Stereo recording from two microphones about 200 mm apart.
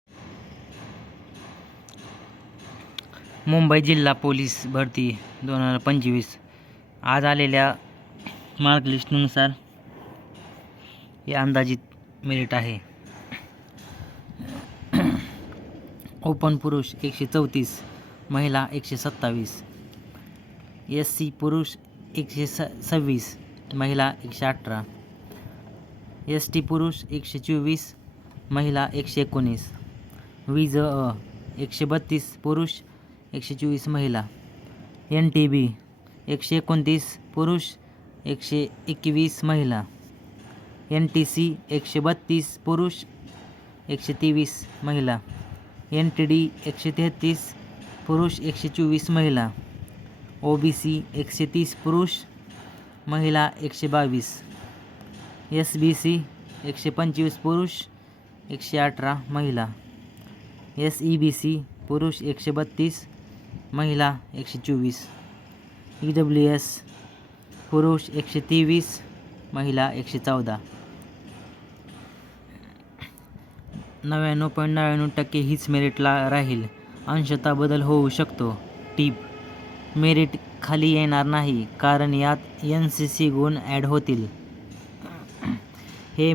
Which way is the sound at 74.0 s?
Centre (ahead or behind).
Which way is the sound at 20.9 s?
5° right (ahead or behind).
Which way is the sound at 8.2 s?
30° right (ahead or behind).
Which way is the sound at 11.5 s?
Centre (ahead or behind).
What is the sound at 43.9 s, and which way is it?
Speech, 5° right (ahead or behind).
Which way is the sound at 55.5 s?
10° right (ahead or behind).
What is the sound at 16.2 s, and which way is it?
Speech, 5° right (ahead or behind).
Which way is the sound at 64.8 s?
Centre (ahead or behind).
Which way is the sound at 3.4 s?
10° right (ahead or behind).